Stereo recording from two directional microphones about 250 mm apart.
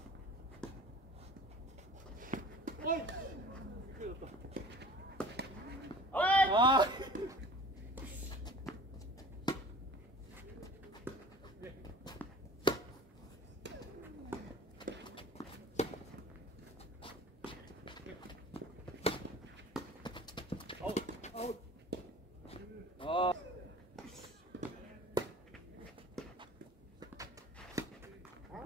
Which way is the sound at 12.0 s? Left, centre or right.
Centre.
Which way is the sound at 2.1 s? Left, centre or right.
Right.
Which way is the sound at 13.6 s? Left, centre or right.
Right.